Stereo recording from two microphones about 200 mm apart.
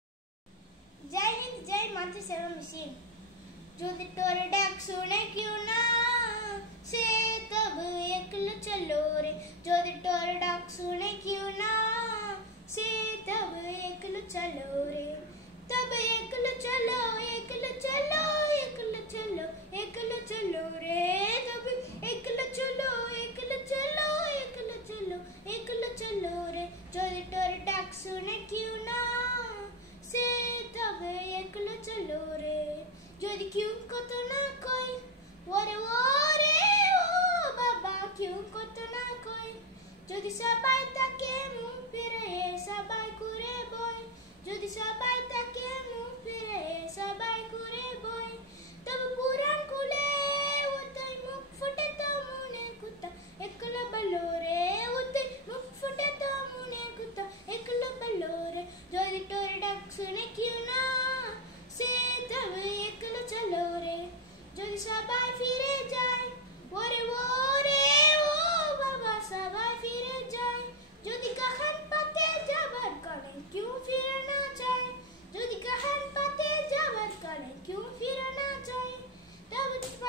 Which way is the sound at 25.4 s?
15° left (ahead or behind).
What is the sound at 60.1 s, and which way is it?
Child singing, 15° left (ahead or behind).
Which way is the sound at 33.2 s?
20° left (ahead or behind).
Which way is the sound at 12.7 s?
15° left (ahead or behind).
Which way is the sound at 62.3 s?
15° left (ahead or behind).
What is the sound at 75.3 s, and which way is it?
Child singing, 20° left (ahead or behind).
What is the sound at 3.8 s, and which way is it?
A child's voice, 15° left (ahead or behind).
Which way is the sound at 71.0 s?
15° left (ahead or behind).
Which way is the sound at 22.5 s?
15° left (ahead or behind).